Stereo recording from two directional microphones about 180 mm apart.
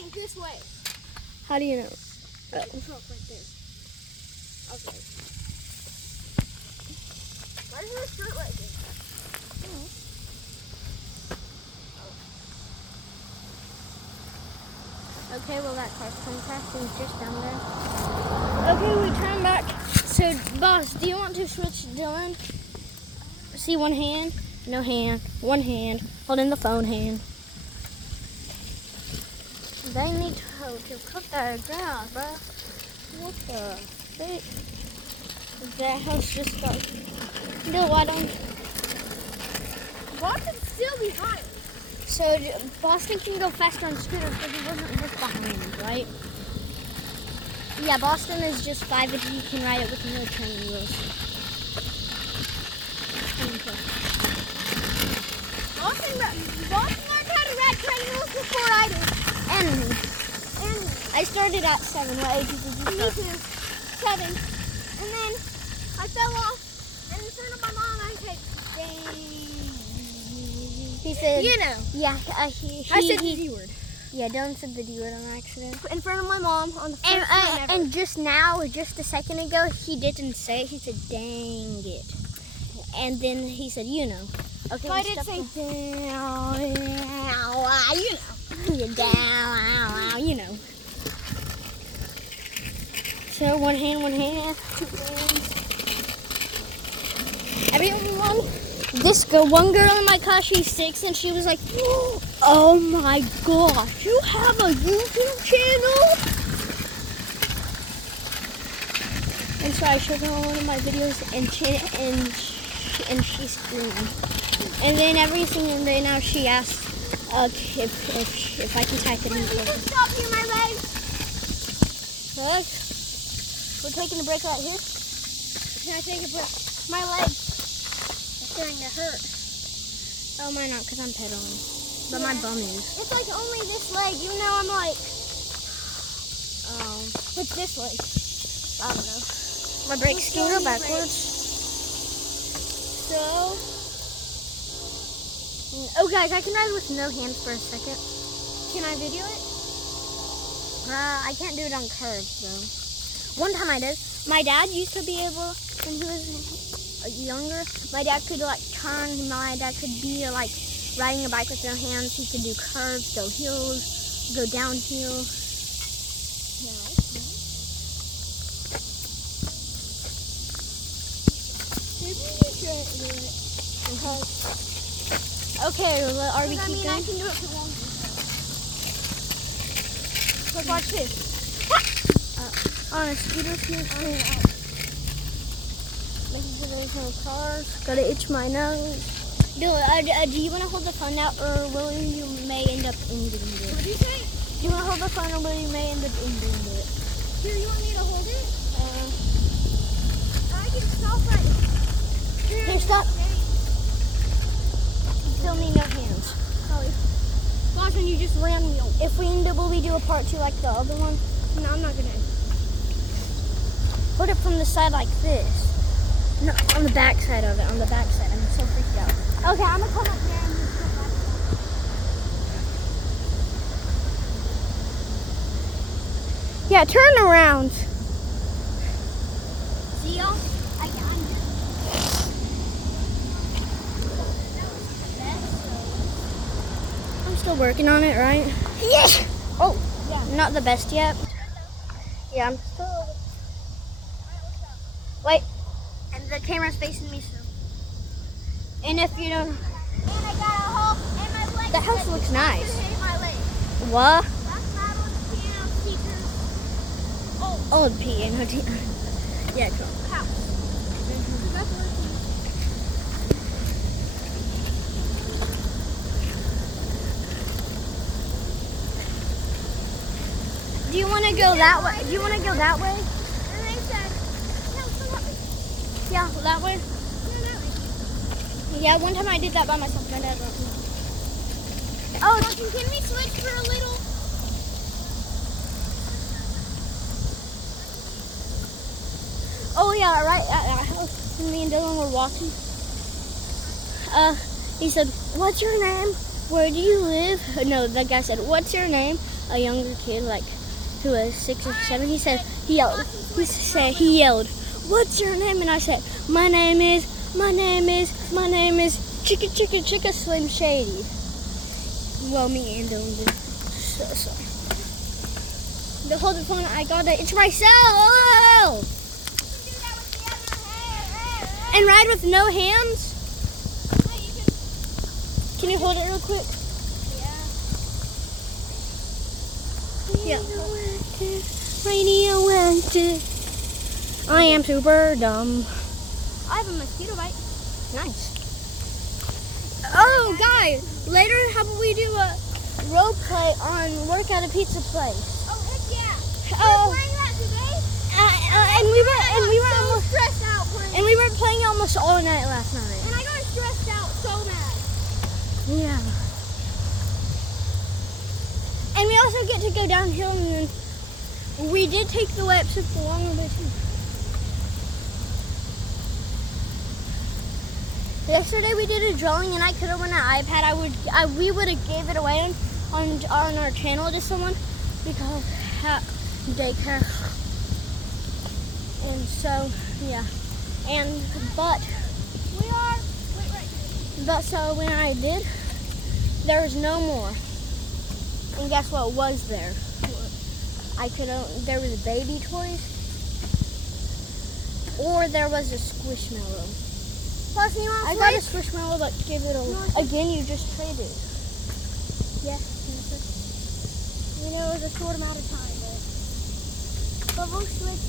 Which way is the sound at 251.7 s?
15° right (ahead or behind).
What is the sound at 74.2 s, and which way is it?
Speech, 15° right (ahead or behind).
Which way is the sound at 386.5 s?
25° right (ahead or behind).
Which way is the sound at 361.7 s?
30° right (ahead or behind).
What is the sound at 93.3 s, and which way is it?
Speech, 35° right (ahead or behind).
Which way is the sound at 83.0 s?
35° right (ahead or behind).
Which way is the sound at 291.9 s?
25° right (ahead or behind).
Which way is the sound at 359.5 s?
30° right (ahead or behind).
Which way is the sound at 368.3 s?
20° right (ahead or behind).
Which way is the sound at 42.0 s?
50° right (ahead or behind).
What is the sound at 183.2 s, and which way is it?
Speech, 65° left (ahead or behind).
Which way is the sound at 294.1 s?
30° right (ahead or behind).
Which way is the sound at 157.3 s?
20° right (ahead or behind).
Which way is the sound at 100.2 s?
30° right (ahead or behind).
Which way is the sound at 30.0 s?
20° right (ahead or behind).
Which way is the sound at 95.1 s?
25° left (ahead or behind).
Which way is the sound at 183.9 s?
55° left (ahead or behind).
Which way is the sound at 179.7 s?
50° left (ahead or behind).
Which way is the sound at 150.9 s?
5° right (ahead or behind).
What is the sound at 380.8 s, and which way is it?
Speech, 30° right (ahead or behind).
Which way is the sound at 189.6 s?
50° right (ahead or behind).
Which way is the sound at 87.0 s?
15° left (ahead or behind).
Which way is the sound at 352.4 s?
15° right (ahead or behind).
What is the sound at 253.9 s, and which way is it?
Speech, 10° right (ahead or behind).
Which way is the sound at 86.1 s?
Centre (ahead or behind).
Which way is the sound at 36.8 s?
35° left (ahead or behind).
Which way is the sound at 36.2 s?
45° left (ahead or behind).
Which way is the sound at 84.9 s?
5° left (ahead or behind).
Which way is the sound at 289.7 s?
25° right (ahead or behind).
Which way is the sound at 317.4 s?
45° right (ahead or behind).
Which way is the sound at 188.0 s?
20° left (ahead or behind).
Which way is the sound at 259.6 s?
70° right (ahead or behind).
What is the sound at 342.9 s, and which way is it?
Speech, 25° right (ahead or behind).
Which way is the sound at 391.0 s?
25° right (ahead or behind).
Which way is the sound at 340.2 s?
45° right (ahead or behind).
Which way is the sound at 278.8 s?
40° right (ahead or behind).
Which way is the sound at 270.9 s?
40° right (ahead or behind).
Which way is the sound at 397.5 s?
20° right (ahead or behind).